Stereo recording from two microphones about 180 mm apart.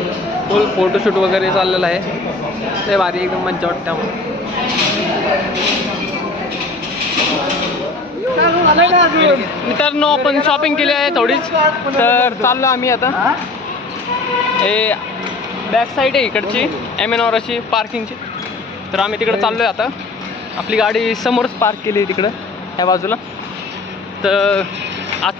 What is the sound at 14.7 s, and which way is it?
Speech, 5° left (ahead or behind).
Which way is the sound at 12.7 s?
15° left (ahead or behind).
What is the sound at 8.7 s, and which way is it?
A man's voice, 90° right.